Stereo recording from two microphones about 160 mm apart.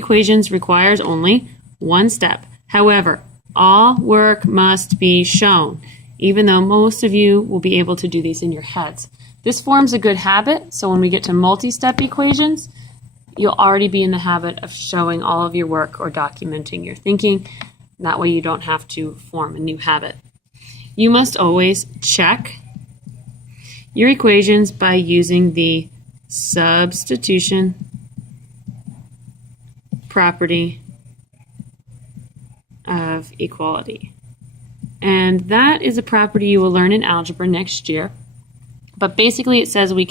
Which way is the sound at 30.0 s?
60° right (ahead or behind).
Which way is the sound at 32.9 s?
60° right (ahead or behind).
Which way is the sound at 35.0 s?
60° right (ahead or behind).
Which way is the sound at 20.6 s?
45° right (ahead or behind).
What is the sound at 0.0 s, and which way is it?
Speech, 45° right (ahead or behind).